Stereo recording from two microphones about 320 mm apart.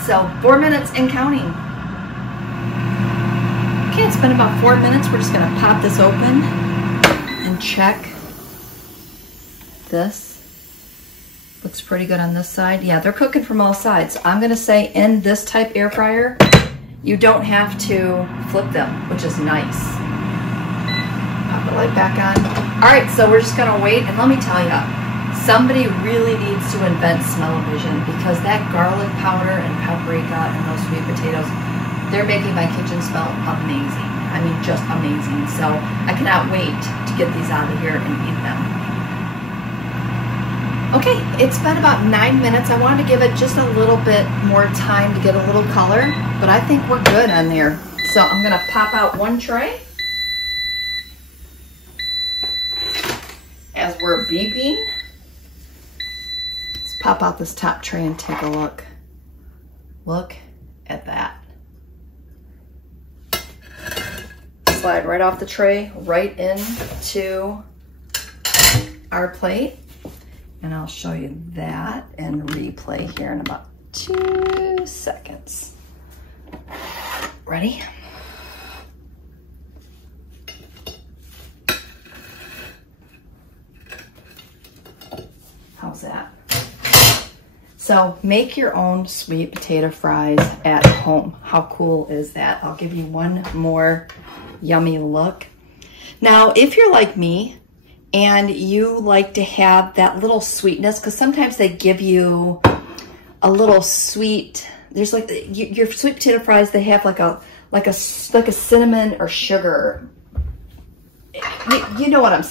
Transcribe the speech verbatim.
So four minutes and counting. Okay, it's been about four minutes. We're just gonna pop this open and check this. Looks pretty good on this side. Yeah, they're cooking from all sides. I'm gonna say in this type air fryer, you don't have to flip them, which is nice. Pop the light back on. All right, so we're just gonna wait, and let me tell you, somebody really needs to invent smell-o-vision, because that garlic powder and paprika and those sweet potatoes, they're making my kitchen smell amazing. I mean, just amazing. So I cannot wait to get these out of here and eat them. Okay, it's been about nine minutes. I wanted to give it just a little bit more time to get a little color, but I think we're good on there. So I'm gonna pop out one tray as we're beeping. Let's pop out this top tray and take a look. Look at that. Slide right off the tray, right into our plate. And I'll show you that and replay here in about two seconds. Ready? How's that? So make your own sweet potato fries at home. How cool is that? I'll give you one more yummy look. Now, if you're like me and you like to have that little sweetness, because sometimes they give you a little sweet, there's like the, your sweet potato fries, they have like a like a like a cinnamon or sugar. You, you know what I'm saying.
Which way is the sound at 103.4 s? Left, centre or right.
Left.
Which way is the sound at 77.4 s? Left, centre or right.
Left.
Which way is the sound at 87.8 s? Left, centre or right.
Left.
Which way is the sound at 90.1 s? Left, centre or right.
Left.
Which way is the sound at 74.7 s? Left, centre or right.
Centre.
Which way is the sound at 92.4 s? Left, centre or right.
Left.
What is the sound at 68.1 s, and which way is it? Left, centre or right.
Speech, centre.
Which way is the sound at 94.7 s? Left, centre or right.
Left.